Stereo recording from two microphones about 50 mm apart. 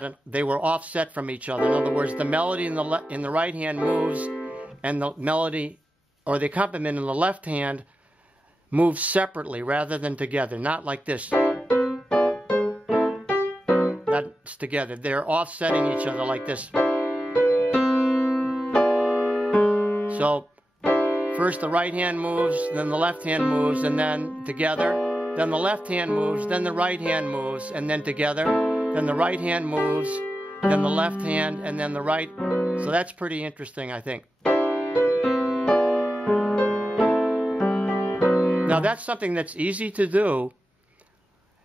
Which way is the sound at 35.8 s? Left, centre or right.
Right.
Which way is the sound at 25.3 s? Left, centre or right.
Right.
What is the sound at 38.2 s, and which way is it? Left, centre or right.
Speech, right.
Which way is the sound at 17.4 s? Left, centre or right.
Left.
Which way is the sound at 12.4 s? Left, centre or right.
Left.